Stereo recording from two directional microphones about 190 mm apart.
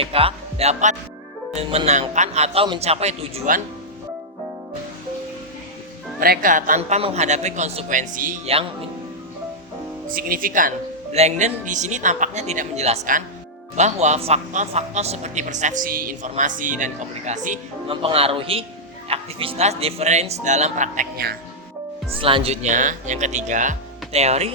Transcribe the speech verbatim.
mereka dapat memenangkan atau mencapai tujuan mereka tanpa menghadapi konsekuensi yang signifikan. Langdon di sini tampaknya tidak menjelaskan bahwa faktor-faktor seperti persepsi, informasi, dan komunikasi mempengaruhi aktivitas difference dalam prakteknya. Selanjutnya, yang ketiga, teori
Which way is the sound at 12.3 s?
35° right (ahead or behind).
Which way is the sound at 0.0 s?
30° right (ahead or behind).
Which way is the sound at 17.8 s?
30° right (ahead or behind).